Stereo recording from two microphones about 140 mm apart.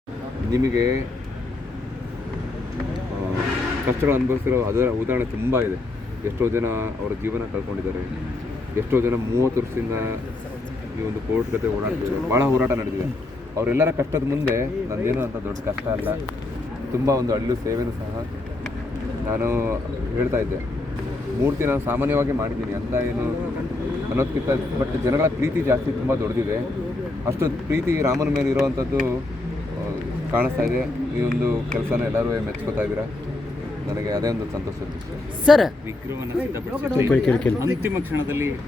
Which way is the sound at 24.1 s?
20° right (ahead or behind).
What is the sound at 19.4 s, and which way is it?
Speech, 15° right (ahead or behind).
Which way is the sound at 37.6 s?
20° right (ahead or behind).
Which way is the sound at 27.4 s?
20° right (ahead or behind).